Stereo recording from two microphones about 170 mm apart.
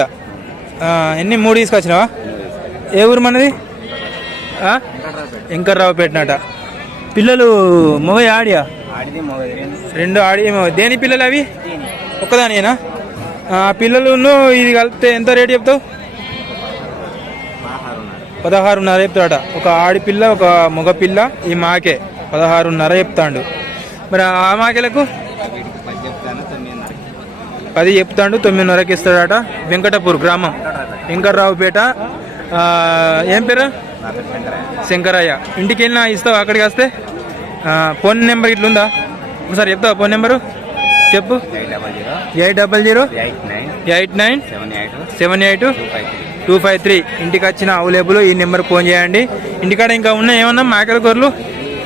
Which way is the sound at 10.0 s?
5° right (ahead or behind).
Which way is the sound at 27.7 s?
5° right (ahead or behind).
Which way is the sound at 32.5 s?
25° right (ahead or behind).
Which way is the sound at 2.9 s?
10° right (ahead or behind).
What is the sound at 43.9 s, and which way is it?
A man's voice, centre (ahead or behind).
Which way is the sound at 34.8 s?
10° right (ahead or behind).